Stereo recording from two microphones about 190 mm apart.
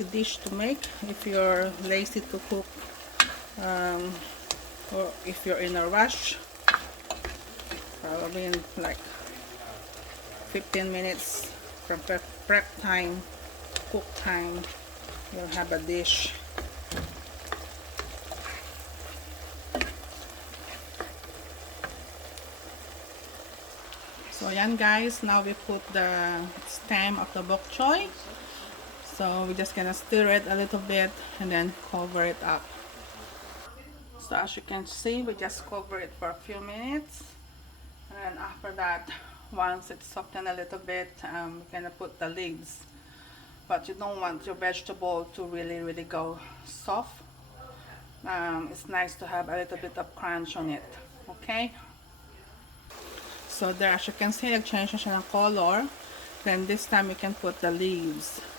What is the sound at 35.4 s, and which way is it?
Speech, 15° left (ahead or behind).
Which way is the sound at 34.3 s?
25° left (ahead or behind).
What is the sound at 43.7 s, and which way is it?
Speech, 5° left (ahead or behind).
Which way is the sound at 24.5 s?
40° left (ahead or behind).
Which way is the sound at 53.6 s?
35° left (ahead or behind).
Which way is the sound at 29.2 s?
35° left (ahead or behind).